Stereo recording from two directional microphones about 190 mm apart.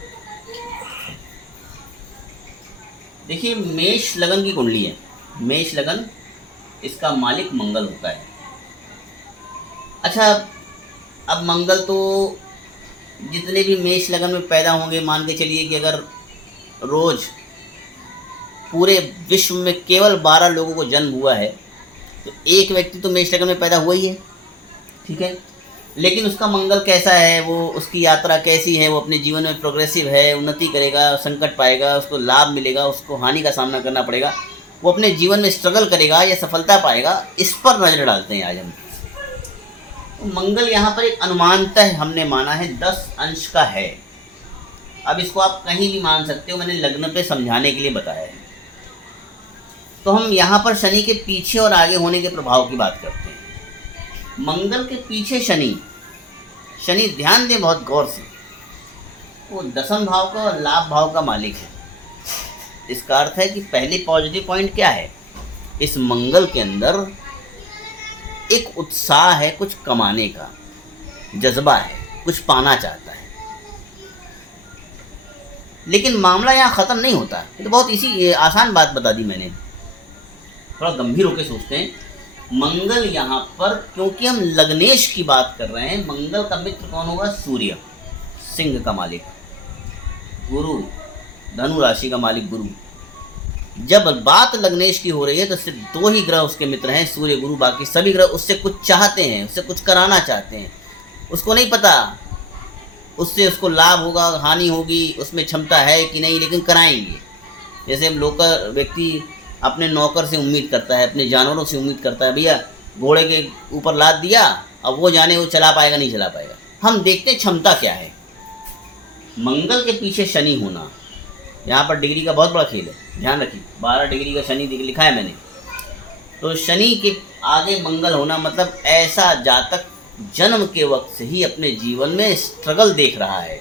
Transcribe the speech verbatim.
देखिए मेष लगन की कुंडली है, मेष लगन, इसका मालिक मंगल होता है। अच्छा, अब मंगल तो जितने भी मेष लगन में पैदा होंगे, मान के चलिए कि अगर रोज़ पूरे विश्व में केवल बारह लोगों को जन्म हुआ है तो एक व्यक्ति तो मेष लगन में पैदा हुआ ही है, ठीक है। लेकिन उसका मंगल कैसा है, वो उसकी यात्रा कैसी है, वो अपने जीवन में प्रोग्रेसिव है, उन्नति करेगा, संकट पाएगा, उसको लाभ मिलेगा, उसको हानि का सामना करना पड़ेगा, वो अपने जीवन में स्ट्रगल करेगा या सफलता पाएगा, इस पर नज़र डालते हैं आज हम। तो मंगल यहाँ पर एक अनुमानतः हमने माना है दस अंश का है। अब इसको आप कहीं भी मान सकते हो, मैंने लग्न पे समझाने के लिए बताया है। तो हम यहाँ पर शनि के पीछे और आगे होने के प्रभाव की बात करते हैं। मंगल के पीछे शनि, शनि ध्यान दें बहुत गौर से, वो दसम भाव का और लाभ भाव का मालिक है। इसका अर्थ है कि पहले पॉजिटिव पॉइंट क्या है, इस मंगल के अंदर एक उत्साह है, कुछ कमाने का जज्बा है, कुछ पाना चाहता है। लेकिन मामला यहाँ ख़त्म नहीं होता। ये तो बहुत इसी आसान बात बता दी मैंने, थोड़ा गंभीर होकर सोचते हैं। मंगल यहाँ पर, क्योंकि हम लग्नेश की बात कर रहे हैं, मंगल का मित्र कौन होगा, सूर्य, सिंह का मालिक, गुरु, धनु राशि का मालिक गुरु। जब बात लग्नेश की हो रही है तो सिर्फ दो ही ग्रह उसके मित्र हैं, सूर्य गुरु। बाकी सभी ग्रह उससे कुछ चाहते हैं, उससे कुछ कराना चाहते हैं। उसको नहीं पता उससे उसको लाभ होगा, हानि होगी, उसमें क्षमता है कि नहीं, लेकिन कराएंगे। जैसे हम लोकल व्यक्ति अपने नौकर से उम्मीद करता है, अपने जानवरों से उम्मीद करता है, भैया घोड़े के ऊपर लाद दिया, अब वो जाने वो चला पाएगा नहीं चला पाएगा। हम देखते हैं क्षमता क्या है। मंगल के पीछे शनि होना, यहाँ पर डिग्री का बहुत बड़ा खेल है, ध्यान रखिए। बारह डिग्री का शनि लिखा है मैंने। तो शनि के आगे मंगल होना मतलब ऐसा जातक जन्म के वक्त से ही अपने जीवन में स्ट्रगल देख रहा है,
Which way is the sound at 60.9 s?
10° left (ahead or behind).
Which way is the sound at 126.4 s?
10° left (ahead or behind).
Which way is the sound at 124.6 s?
10° left (ahead or behind).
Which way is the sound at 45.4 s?
Centre (ahead or behind).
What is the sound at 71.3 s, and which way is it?
Speech, 15° left (ahead or behind).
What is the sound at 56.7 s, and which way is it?
Speech, 10° left (ahead or behind).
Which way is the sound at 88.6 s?
10° left (ahead or behind).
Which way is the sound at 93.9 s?
15° left (ahead or behind).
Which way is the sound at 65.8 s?
15° left (ahead or behind).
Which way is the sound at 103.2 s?
20° left (ahead or behind).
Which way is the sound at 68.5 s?
15° left (ahead or behind).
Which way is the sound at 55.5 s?
10° left (ahead or behind).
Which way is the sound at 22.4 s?
20° left (ahead or behind).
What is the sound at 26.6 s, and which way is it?
Speech, 10° left (ahead or behind).